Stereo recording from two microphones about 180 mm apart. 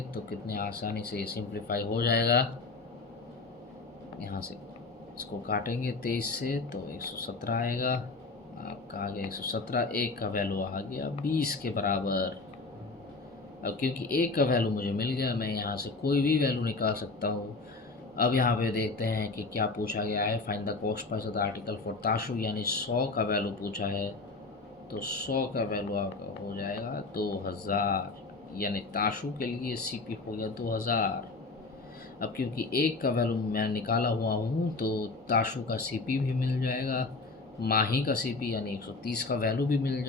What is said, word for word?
तो कितने आसानी से ये सिंप्लीफाई हो जाएगा। यहाँ से इसको काटेंगे तेईस से तो एक सौ सत्रह आएगा, आपका आ गया एक सौ सत्रह, एक का वैल्यू आ गया बीस के बराबर। अब क्योंकि एक का वैल्यू मुझे मिल गया, मैं यहाँ से कोई भी वैल्यू निकाल सकता हूँ। अब यहाँ पे देखते हैं कि क्या पूछा गया है, find the cost price of the article for Tashu, यानी सौ का वैल्यू पूछा है, तो सौ का वैल्यू आपका हो जाएगा दो हज़ार, यानी ताशु के लिए सी पी हो गया दो हज़ार। अब क्योंकि एक का वैल्यू मैं निकाला हुआ हूँ तो ताशु का सी पी भी मिल जाएगा, माही का सी पी यानी एक सौ तीस का वैल्यू भी मिल जाएगा।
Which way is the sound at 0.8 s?
55° left (ahead or behind).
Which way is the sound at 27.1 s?
55° left (ahead or behind).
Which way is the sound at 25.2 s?
55° left (ahead or behind).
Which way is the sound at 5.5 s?
55° left (ahead or behind).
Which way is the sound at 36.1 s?
55° left (ahead or behind).